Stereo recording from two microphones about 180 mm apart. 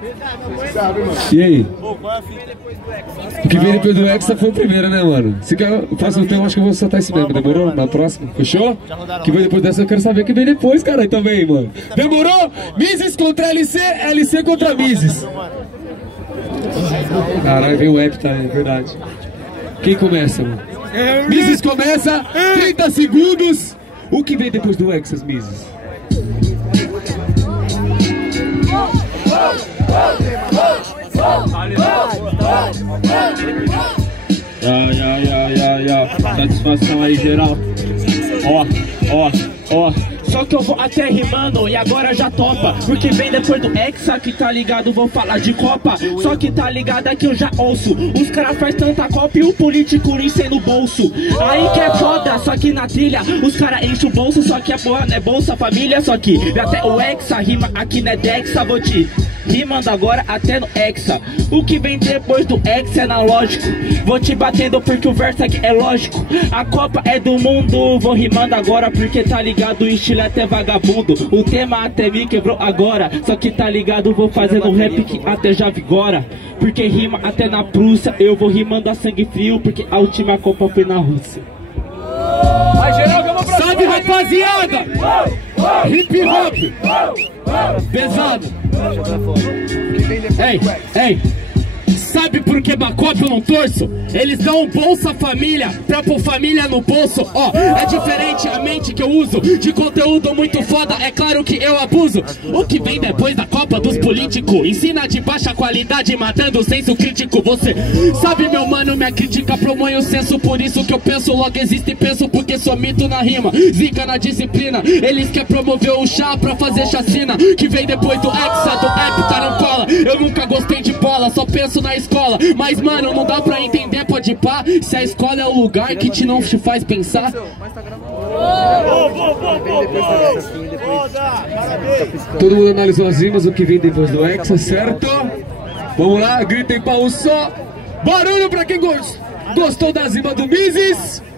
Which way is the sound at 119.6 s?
50° right (ahead or behind).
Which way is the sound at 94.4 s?
50° right (ahead or behind).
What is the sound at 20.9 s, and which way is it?
Speech, 55° right (ahead or behind).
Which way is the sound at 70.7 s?
50° right (ahead or behind).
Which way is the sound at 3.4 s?
45° right (ahead or behind).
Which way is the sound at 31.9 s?
25° left (ahead or behind).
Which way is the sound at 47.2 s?
55° right (ahead or behind).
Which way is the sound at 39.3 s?
60° right (ahead or behind).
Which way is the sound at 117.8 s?
55° right (ahead or behind).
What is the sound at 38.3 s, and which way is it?
Music, 60° right (ahead or behind).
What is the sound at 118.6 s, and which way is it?
Speech, centre (ahead or behind).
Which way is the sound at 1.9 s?
30° right (ahead or behind).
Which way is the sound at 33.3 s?
60° right (ahead or behind).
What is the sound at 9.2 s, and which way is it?
A man's voice, 45° right (ahead or behind).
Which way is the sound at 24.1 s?
60° right (ahead or behind).